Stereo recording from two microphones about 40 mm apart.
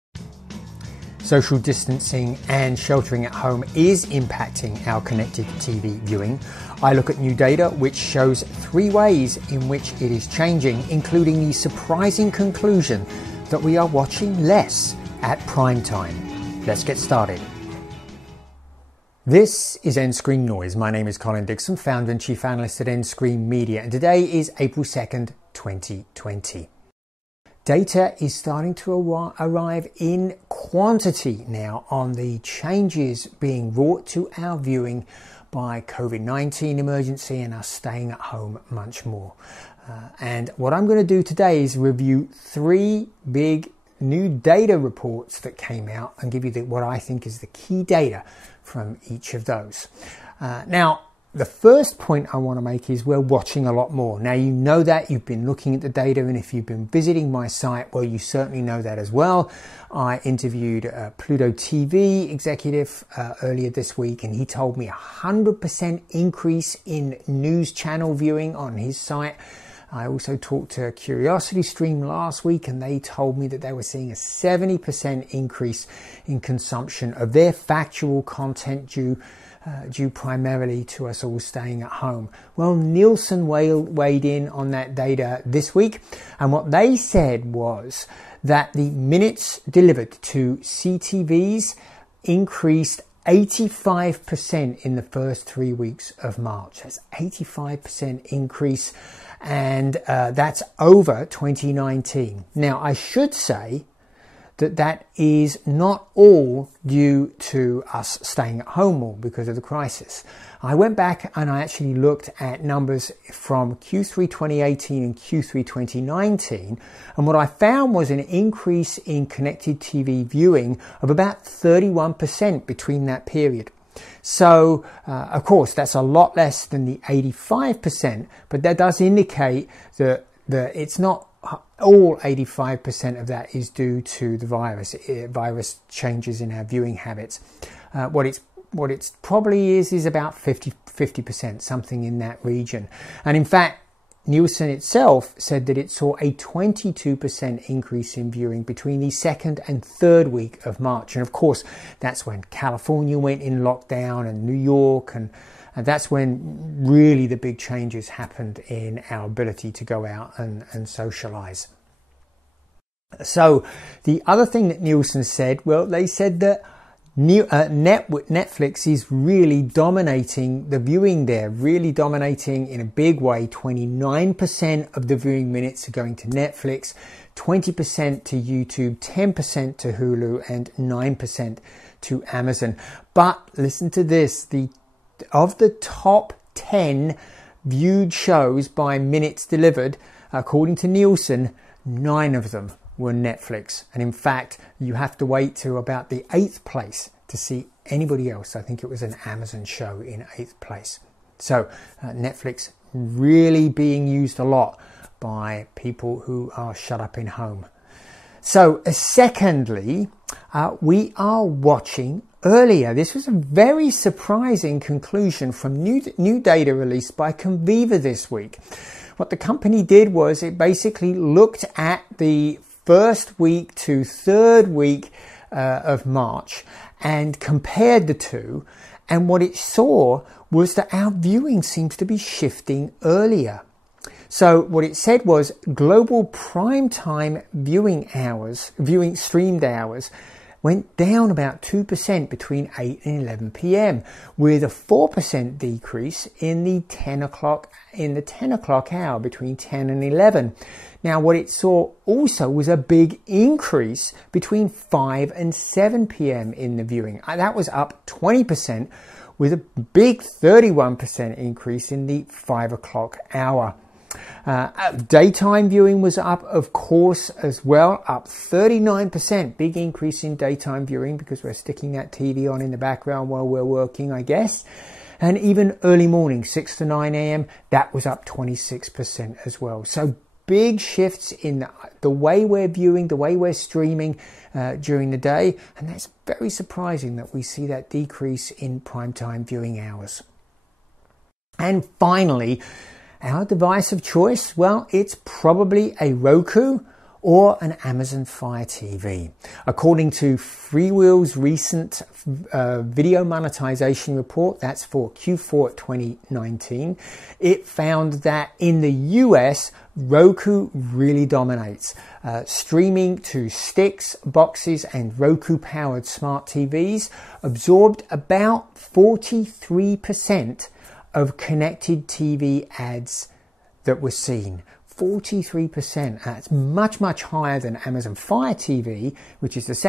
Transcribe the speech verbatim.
Social distancing and sheltering at home is impacting our connected T V viewing. I look at new data which shows three ways in which it is changing, including the surprising conclusion that we are watching less at prime time. Let's get started. This is Endscreen Noise. My name is Colin Dixon, founder and chief analyst at Endscreen Media, and today is April second, twenty twenty. Data is starting to ar- arrive in quantity now on the changes being brought to our viewing by COVID nineteen emergency and us staying at home much more. Uh, and what I'm going to do today is review three big new data reports that came out and give you the, what I think is the key data from each of those. Uh, now, the first point I want to make is we're watching a lot more. Now, you know that, you've been looking at the data, and if you've been visiting my site, well, you certainly know that as well. I interviewed a Pluto T V executive uh, earlier this week, and he told me a one hundred percent increase in news channel viewing on his site. I also talked to Curiosity Stream last week, and they told me that they were seeing a seventy percent increase in consumption of their factual content due Uh, due primarily to us all staying at home. Well, Nielsen weighed in on that data this week, and what they said was that the minutes delivered to C T Vs increased eighty-five percent in the first three weeks of March. That's eighty-five percent increase, and uh, that's over twenty nineteen. Now, I should say that that is not all due to us staying at home more because of the crisis. I went back and I actually looked at numbers from Q three twenty eighteen and Q three twenty nineteen, and what I found was an increase in connected T V viewing of about thirty-one percent between that period. So, uh, of course, that's a lot less than the eighty-five percent, but that does indicate that, that it's not all eighty-five percent of that is due to the virus, virus changes in our viewing habits. Uh, what it's what it's probably is is about fifty percent, something in that region. And in fact, Nielsen itself said that it saw a twenty-two percent increase in viewing between the second and third week of March. And of course, that's when California went in lockdown, and New York, and And that's when really the big changes happened in our ability to go out and, and socialize. So the other thing that Nielsen said, well, they said that New, uh, Net, Netflix is really dominating the viewing there, really dominating in a big way. twenty-nine percent of the viewing minutes are going to Netflix. twenty percent to YouTube, ten percent to Hulu, and nine percent to Amazon. But listen to this, the of the top ten viewed shows by minutes delivered, according to Nielsen, nine of them were Netflix. And in fact, you have to wait to about the eighth place to see anybody else. I think it was an Amazon show in eighth place. So uh, Netflix really being used a lot by people who are shut up in home. So uh, secondly, uh, we are watching earlier. This was a very surprising conclusion from new, new data released by Conviva this week. What the company did was it basically looked at the first week to third week uh, of March and compared the two, and what it saw was that our viewing seems to be shifting earlier. So what it said was global primetime viewing hours, viewing streamed hours, went down about two percent between eight and eleven p m, with a four percent decrease in the ten o'clock in the ten o'clock hour between ten and eleven. Now, what it saw also was a big increase between five and seven p m in the viewing. That was up twenty percent, with a big thirty-one percent increase in the five o'clock hour. Uh, daytime viewing was up, of course, as well, up thirty-nine percent. Big increase in daytime viewing because we're sticking that T V on in the background while we're working, I guess. And even early morning, six to nine a m, that was up twenty-six percent as well. So big shifts in the, the way we're viewing, the way we're streaming uh, during the day. And that's very surprising that we see that decrease in primetime viewing hours. And finally, our device of choice, well, it's probably a Roku or an Amazon Fire T V. According to Freewheel's recent uh, video monetization report, that's for Q four twenty nineteen, it found that in the U S, Roku really dominates. Uh, streaming to sticks, boxes, and Roku-powered smart T Vs absorbed about forty-three percent of connected T V ads that were seen. forty-three percent. That's much, much higher than Amazon Fire T V, which is the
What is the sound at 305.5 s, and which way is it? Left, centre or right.
Speech, right.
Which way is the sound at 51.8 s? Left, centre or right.
Right.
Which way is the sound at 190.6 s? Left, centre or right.
Right.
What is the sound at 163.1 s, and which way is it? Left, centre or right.
Speech, centre.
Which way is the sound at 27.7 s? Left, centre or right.
Centre.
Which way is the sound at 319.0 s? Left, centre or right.
Centre.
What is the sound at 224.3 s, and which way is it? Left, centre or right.
Speech, right.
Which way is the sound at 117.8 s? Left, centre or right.
Centre.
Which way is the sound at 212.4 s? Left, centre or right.
Right.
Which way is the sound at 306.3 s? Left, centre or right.
Centre.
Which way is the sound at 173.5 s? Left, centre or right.
Right.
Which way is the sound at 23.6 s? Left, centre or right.
Centre.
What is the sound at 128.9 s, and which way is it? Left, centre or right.
Speech, centre.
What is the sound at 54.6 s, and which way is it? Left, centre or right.
Speech, centre.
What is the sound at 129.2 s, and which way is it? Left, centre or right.
Speech, centre.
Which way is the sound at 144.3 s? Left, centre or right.
Centre.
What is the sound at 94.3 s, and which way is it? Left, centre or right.
Speech, centre.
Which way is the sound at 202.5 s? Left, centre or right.
Centre.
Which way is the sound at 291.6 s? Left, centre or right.
Centre.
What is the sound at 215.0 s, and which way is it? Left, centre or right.
Speech, centre.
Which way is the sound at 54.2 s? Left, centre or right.
Centre.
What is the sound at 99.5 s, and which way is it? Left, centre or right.
Speech, centre.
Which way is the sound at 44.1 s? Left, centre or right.
Right.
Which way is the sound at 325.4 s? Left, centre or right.
Right.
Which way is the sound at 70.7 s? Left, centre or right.
Centre.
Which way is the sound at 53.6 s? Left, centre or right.
Centre.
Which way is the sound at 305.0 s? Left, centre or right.
Centre.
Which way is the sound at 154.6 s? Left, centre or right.
Centre.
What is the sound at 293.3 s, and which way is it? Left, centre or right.
Speech, right.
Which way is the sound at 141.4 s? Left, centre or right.
Centre.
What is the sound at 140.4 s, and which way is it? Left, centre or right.
Speech, centre.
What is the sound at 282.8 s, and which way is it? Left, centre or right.
Speech, centre.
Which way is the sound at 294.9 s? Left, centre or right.
Centre.